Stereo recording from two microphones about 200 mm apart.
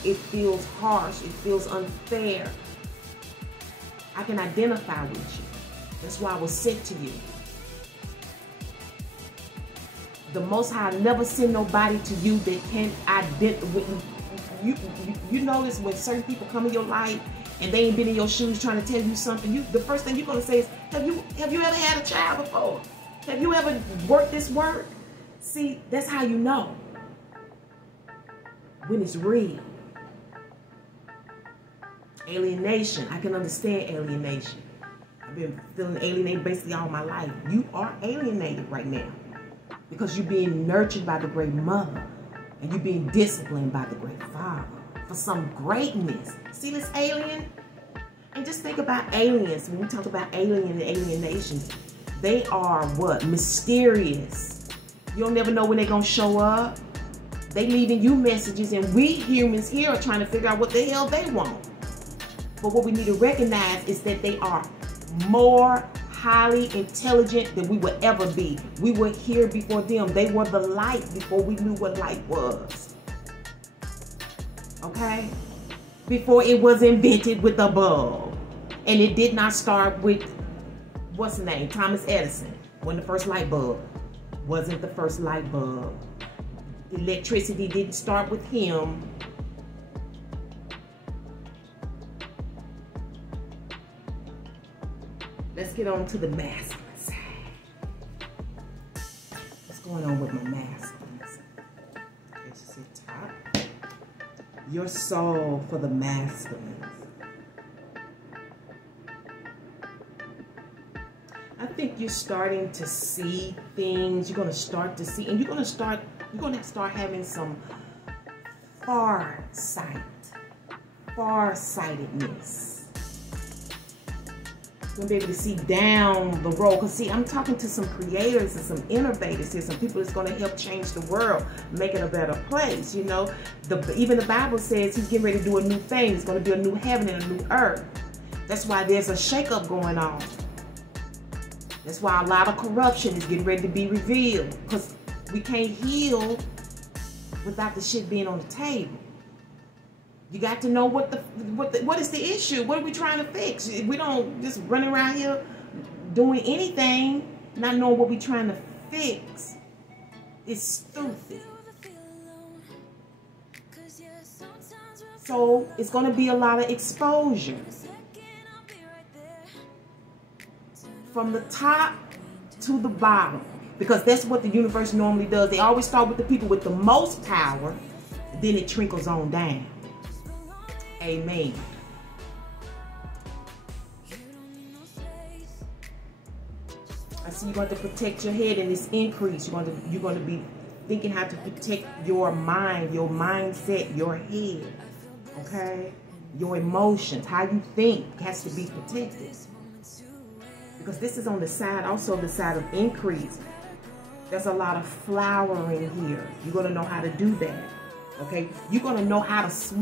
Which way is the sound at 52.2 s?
15° right (ahead or behind).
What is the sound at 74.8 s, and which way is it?
Speech, centre (ahead or behind).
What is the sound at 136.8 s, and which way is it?
A woman's voice, 15° right (ahead or behind).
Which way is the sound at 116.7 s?
10° right (ahead or behind).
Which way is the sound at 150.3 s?
15° right (ahead or behind).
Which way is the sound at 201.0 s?
10° right (ahead or behind).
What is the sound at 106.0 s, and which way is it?
Speech, 15° right (ahead or behind).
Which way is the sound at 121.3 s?
15° right (ahead or behind).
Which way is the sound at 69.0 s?
15° right (ahead or behind).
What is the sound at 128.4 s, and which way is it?
Speech, centre (ahead or behind).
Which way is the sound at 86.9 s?
15° right (ahead or behind).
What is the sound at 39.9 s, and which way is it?
A woman's voice, 15° right (ahead or behind).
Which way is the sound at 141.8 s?
15° right (ahead or behind).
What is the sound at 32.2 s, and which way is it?
A woman's voice, 10° right (ahead or behind).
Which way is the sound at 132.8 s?
15° right (ahead or behind).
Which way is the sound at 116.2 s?
Centre (ahead or behind).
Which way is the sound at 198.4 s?
Centre (ahead or behind).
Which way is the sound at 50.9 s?
Centre (ahead or behind).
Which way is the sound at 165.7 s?
15° right (ahead or behind).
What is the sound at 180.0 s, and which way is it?
Music, centre (ahead or behind).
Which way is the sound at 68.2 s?
Centre (ahead or behind).